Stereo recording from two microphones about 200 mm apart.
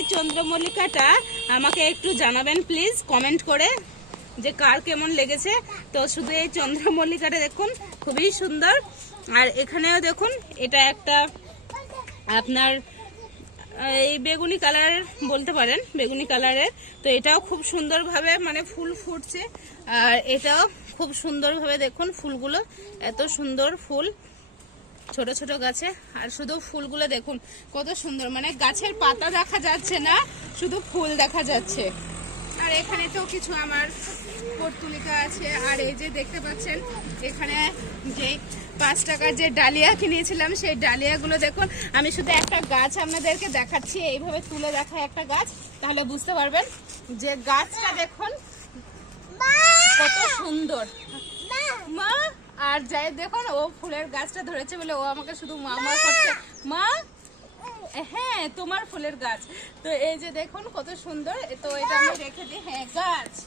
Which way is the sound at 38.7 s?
45° left (ahead or behind).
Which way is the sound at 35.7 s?
45° left (ahead or behind).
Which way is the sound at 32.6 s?
50° left (ahead or behind).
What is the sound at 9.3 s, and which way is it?
Speech, 65° left (ahead or behind).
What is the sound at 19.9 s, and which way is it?
Speech, 40° left (ahead or behind).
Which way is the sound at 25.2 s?
55° left (ahead or behind).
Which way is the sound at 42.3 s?
35° left (ahead or behind).